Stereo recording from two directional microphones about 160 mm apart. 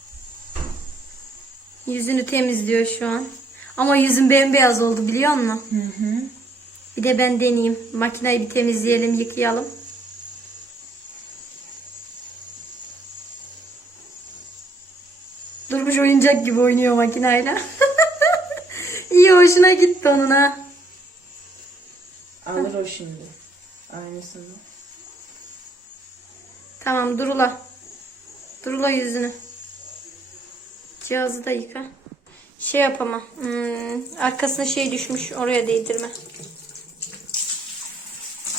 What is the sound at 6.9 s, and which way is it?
A woman's voice, 15° left (ahead or behind).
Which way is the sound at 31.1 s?
15° left (ahead or behind).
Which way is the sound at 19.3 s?
20° left (ahead or behind).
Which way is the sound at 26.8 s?
15° left (ahead or behind).